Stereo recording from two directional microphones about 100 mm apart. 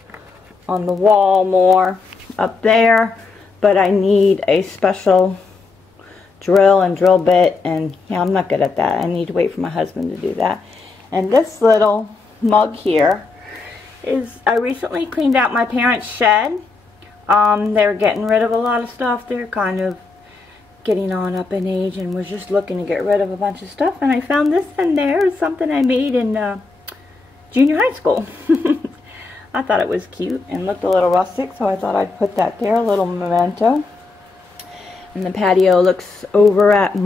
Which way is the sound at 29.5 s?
10° right (ahead or behind).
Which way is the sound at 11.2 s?
30° left (ahead or behind).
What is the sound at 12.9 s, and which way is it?
Speech, centre (ahead or behind).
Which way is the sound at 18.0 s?
Centre (ahead or behind).